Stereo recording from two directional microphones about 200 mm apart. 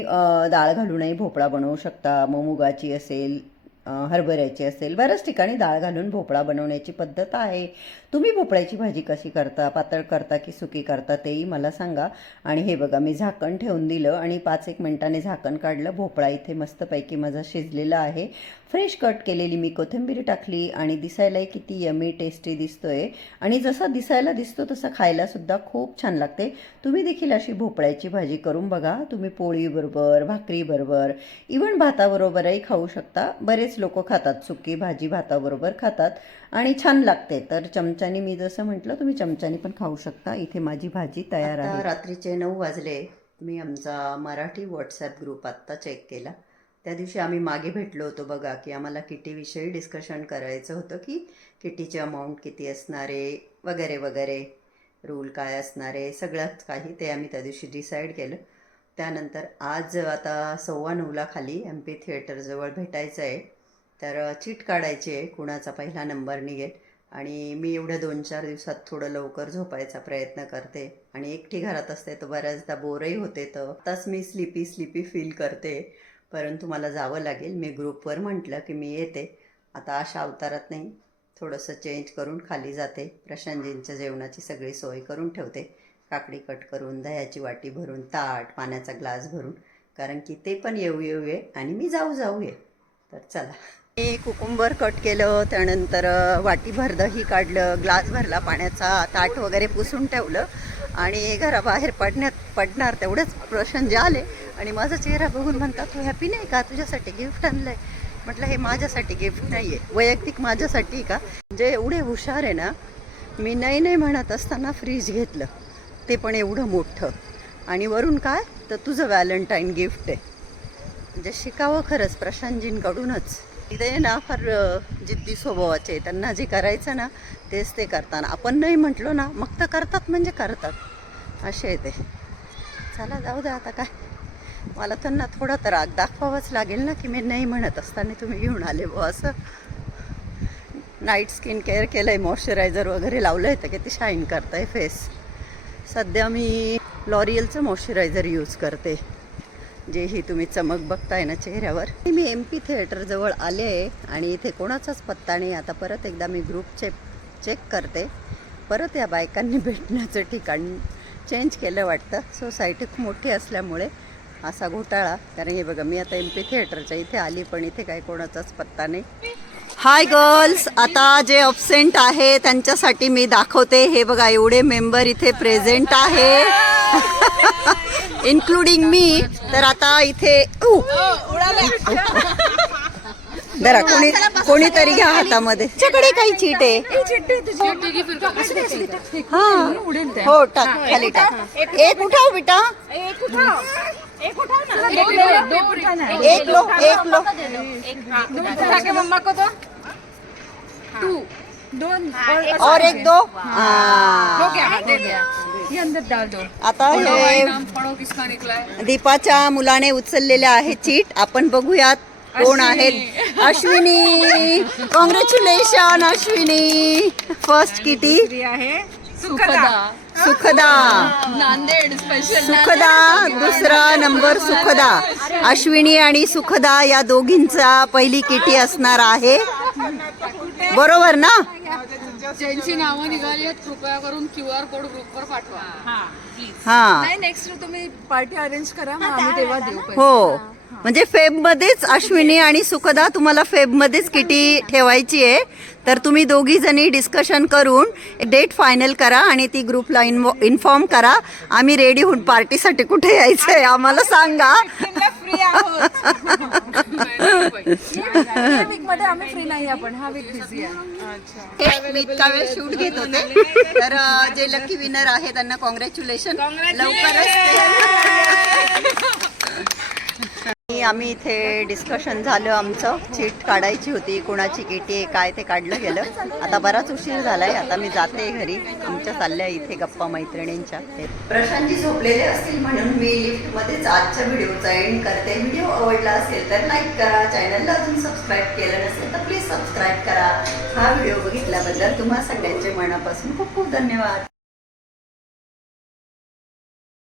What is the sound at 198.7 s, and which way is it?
Speech, 25° right (ahead or behind).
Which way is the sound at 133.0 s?
10° right (ahead or behind).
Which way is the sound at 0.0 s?
15° left (ahead or behind).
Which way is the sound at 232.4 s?
5° right (ahead or behind).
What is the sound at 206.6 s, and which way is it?
Speech, 5° left (ahead or behind).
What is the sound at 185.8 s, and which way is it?
A woman's voice, centre (ahead or behind).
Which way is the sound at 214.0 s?
55° left (ahead or behind).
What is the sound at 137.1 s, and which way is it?
A woman's voice, 15° right (ahead or behind).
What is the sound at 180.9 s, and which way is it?
Speech, 25° right (ahead or behind).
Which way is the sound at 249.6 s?
15° left (ahead or behind).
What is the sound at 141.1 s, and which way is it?
A woman's voice, 15° right (ahead or behind).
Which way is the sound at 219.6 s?
20° right (ahead or behind).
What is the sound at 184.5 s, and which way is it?
A woman's voice, 10° left (ahead or behind).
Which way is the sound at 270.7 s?
10° right (ahead or behind).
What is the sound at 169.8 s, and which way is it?
Speech, centre (ahead or behind).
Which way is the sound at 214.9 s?
5° left (ahead or behind).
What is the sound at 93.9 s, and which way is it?
Speech, 15° right (ahead or behind).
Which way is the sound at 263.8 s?
20° right (ahead or behind).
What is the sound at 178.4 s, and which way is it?
Speech, 5° left (ahead or behind).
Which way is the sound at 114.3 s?
Centre (ahead or behind).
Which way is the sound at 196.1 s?
5° left (ahead or behind).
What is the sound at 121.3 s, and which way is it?
Speech, 10° right (ahead or behind).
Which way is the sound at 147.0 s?
15° right (ahead or behind).